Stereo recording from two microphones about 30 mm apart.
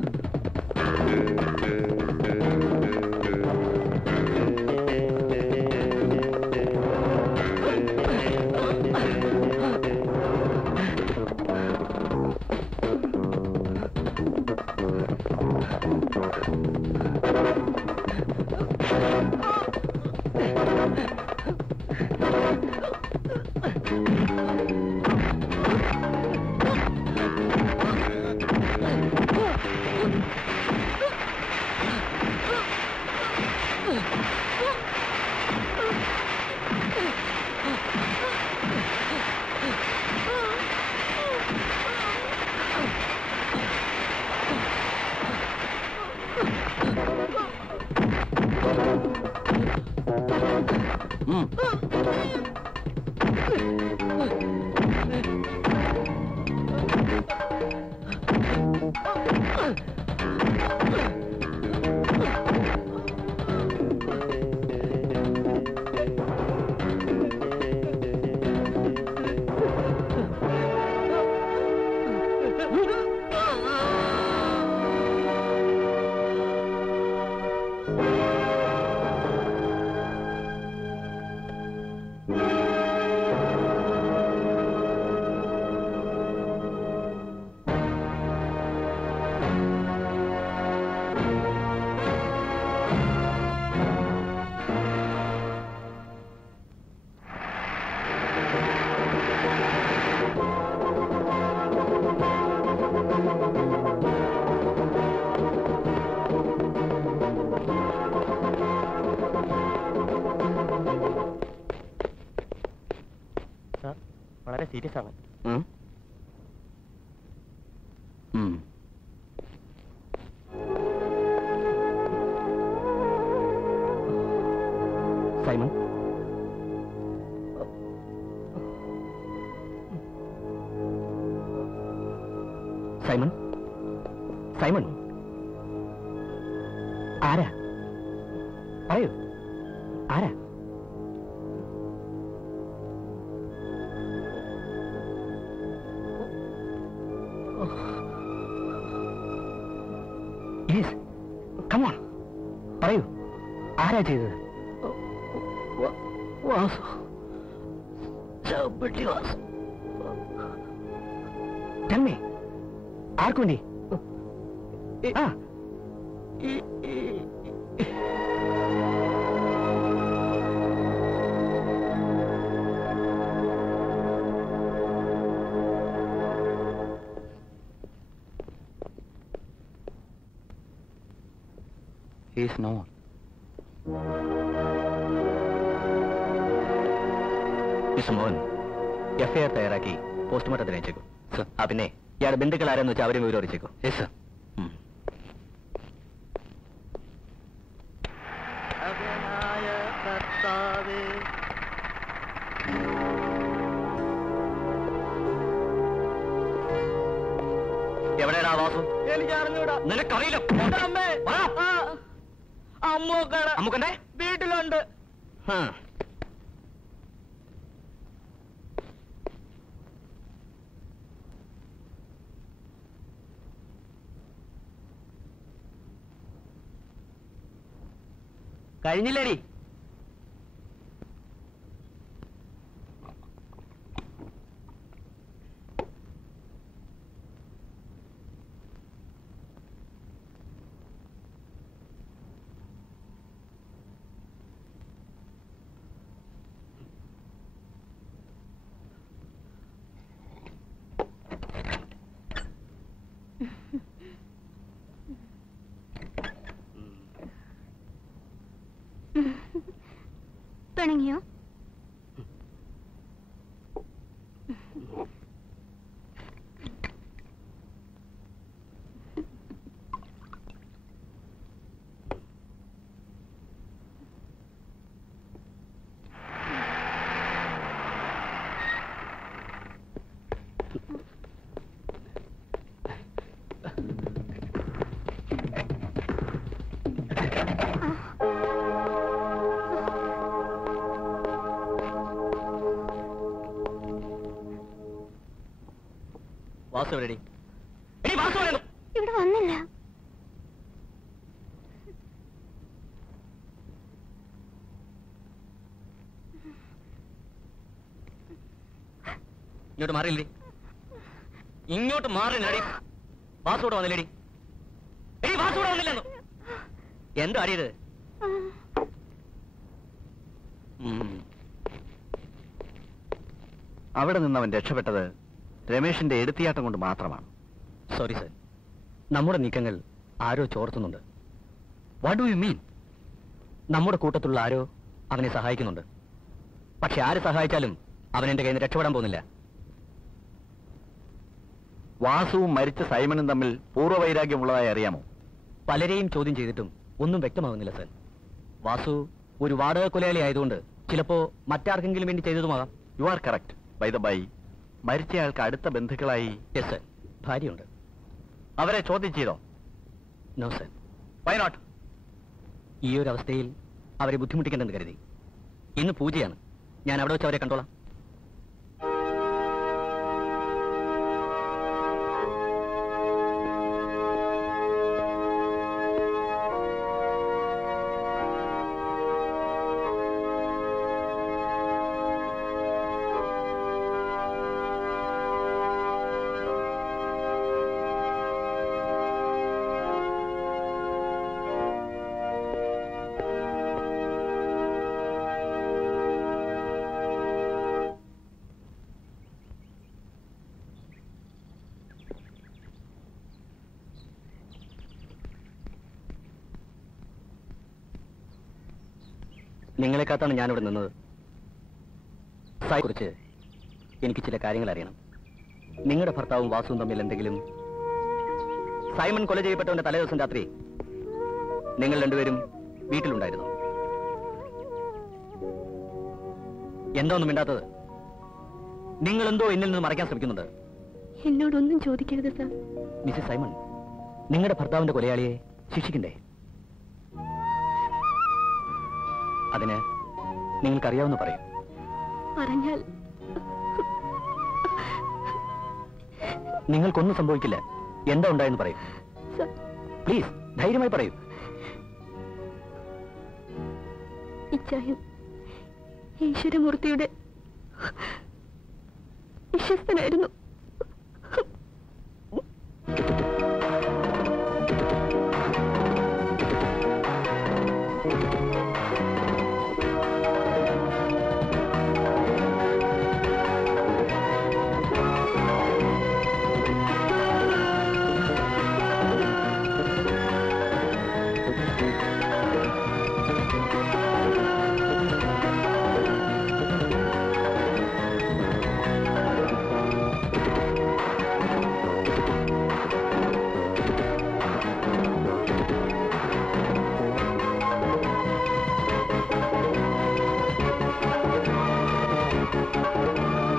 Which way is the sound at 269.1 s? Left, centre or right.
Left.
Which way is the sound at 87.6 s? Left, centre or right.
Left.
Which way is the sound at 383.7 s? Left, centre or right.
Left.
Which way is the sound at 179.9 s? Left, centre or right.
Left.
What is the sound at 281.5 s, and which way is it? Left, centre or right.
Walk, left.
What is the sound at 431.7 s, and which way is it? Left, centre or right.
A man's voice, left.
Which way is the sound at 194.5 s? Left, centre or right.
Left.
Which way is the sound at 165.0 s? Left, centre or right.
Left.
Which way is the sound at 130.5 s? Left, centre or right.
Left.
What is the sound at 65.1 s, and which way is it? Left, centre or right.
Music, left.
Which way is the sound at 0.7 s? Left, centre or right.
Left.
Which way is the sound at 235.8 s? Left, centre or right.
Left.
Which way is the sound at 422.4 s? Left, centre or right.
Left.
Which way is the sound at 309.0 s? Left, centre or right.
Left.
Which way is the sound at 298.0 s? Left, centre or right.
Left.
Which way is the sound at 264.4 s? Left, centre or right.
Left.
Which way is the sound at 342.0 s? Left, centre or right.
Left.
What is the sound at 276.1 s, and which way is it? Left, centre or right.
Vehicle, left.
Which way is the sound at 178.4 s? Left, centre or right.
Left.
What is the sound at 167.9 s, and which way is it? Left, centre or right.
Music, left.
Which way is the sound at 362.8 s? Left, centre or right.
Left.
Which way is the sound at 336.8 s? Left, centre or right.
Left.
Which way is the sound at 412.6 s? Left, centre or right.
Left.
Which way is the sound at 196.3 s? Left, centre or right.
Left.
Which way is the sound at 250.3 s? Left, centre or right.
Left.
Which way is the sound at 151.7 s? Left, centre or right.
Left.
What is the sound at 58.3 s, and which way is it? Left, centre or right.
Music, left.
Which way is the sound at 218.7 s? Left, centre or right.
Left.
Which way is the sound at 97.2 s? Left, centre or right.
Left.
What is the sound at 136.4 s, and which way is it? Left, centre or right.
Music, left.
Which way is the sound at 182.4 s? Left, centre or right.
Left.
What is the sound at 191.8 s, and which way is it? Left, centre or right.
A man's voice, left.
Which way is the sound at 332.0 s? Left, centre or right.
Left.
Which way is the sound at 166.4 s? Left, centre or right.
Left.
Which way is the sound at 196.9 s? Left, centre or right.
Left.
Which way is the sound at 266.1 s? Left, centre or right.
Left.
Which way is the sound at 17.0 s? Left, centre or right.
Left.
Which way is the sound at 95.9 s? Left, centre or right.
Left.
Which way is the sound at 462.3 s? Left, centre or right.
Left.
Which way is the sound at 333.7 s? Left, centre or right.
Left.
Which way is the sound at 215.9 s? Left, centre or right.
Left.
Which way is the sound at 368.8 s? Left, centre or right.
Left.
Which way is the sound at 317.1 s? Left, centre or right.
Left.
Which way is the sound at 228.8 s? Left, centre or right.
Left.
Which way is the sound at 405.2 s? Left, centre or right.
Left.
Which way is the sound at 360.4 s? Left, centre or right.
Left.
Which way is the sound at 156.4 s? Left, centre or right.
Left.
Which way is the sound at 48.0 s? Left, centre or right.
Left.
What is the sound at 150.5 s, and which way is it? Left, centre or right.
Music, left.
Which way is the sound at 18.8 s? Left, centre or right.
Left.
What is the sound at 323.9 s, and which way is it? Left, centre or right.
A man's voice, left.